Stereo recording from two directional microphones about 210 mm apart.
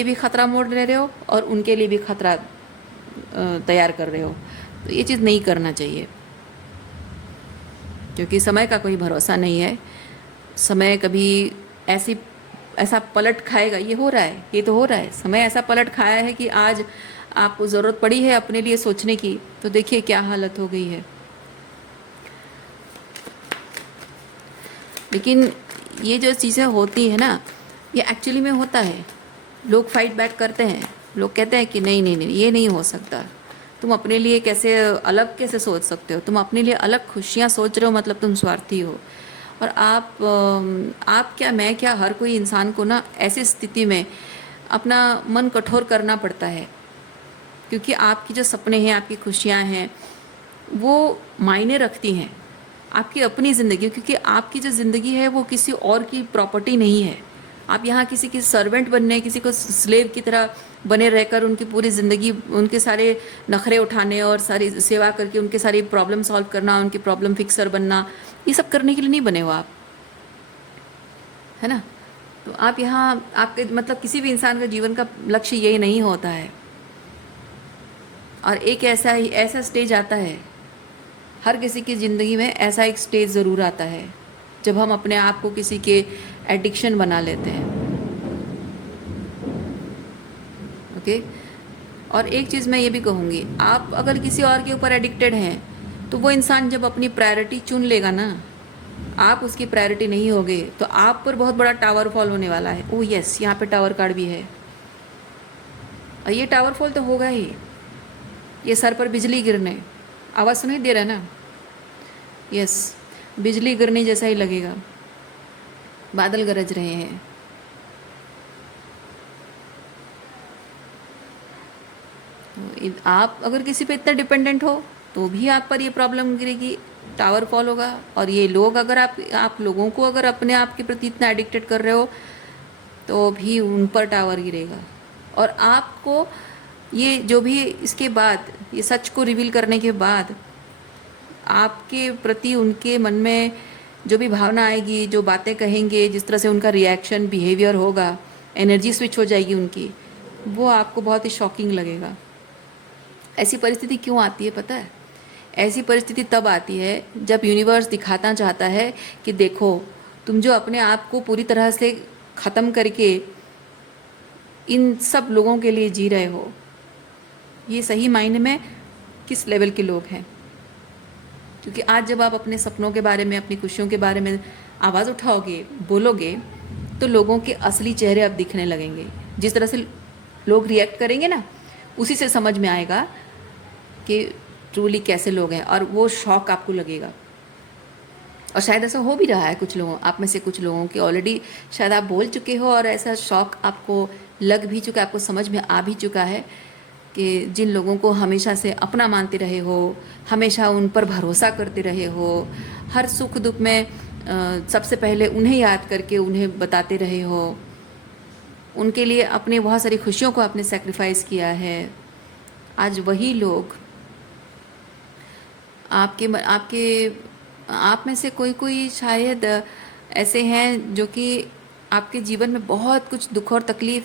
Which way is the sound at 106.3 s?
50° right (ahead or behind).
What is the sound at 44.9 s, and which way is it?
Speech, 55° right (ahead or behind).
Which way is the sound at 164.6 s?
50° right (ahead or behind).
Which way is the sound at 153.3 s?
45° right (ahead or behind).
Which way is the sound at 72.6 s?
55° right (ahead or behind).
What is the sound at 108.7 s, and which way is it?
A woman's voice, 50° right (ahead or behind).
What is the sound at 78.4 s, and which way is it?
A woman's voice, 55° right (ahead or behind).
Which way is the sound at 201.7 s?
45° right (ahead or behind).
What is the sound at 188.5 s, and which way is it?
A woman's voice, 50° right (ahead or behind).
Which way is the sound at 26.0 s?
60° right (ahead or behind).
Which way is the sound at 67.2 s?
60° right (ahead or behind).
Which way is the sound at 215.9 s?
55° right (ahead or behind).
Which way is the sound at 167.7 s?
50° right (ahead or behind).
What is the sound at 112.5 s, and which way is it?
A woman's voice, 45° right (ahead or behind).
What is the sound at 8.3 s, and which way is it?
A woman's voice, 55° right (ahead or behind).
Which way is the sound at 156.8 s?
50° right (ahead or behind).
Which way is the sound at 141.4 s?
50° right (ahead or behind).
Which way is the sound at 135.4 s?
50° right (ahead or behind).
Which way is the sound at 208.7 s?
50° right (ahead or behind).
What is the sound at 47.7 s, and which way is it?
A woman's voice, 50° right (ahead or behind).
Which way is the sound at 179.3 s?
50° right (ahead or behind).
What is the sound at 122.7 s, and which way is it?
Speech, 50° right (ahead or behind).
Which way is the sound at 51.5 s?
60° right (ahead or behind).